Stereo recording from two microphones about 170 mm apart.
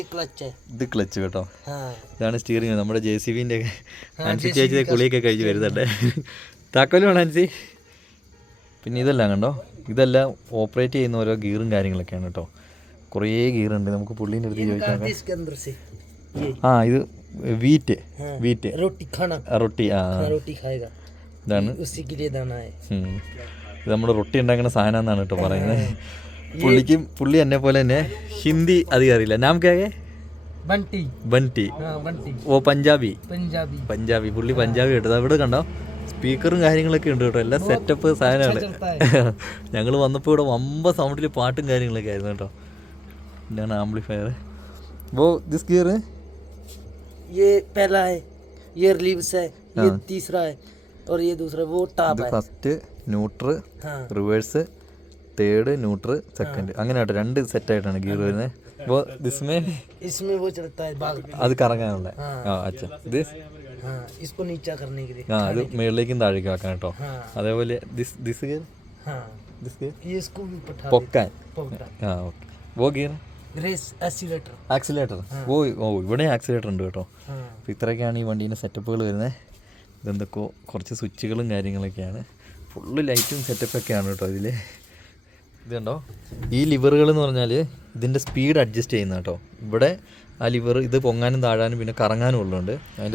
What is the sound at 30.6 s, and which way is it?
Speech, 20° right (ahead or behind).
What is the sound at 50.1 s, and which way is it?
Speech, 35° right (ahead or behind).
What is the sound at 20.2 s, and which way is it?
Speech, 45° right (ahead or behind).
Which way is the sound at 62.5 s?
10° right (ahead or behind).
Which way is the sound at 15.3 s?
70° right (ahead or behind).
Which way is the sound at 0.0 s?
45° right (ahead or behind).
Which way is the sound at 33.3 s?
20° right (ahead or behind).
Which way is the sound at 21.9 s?
40° right (ahead or behind).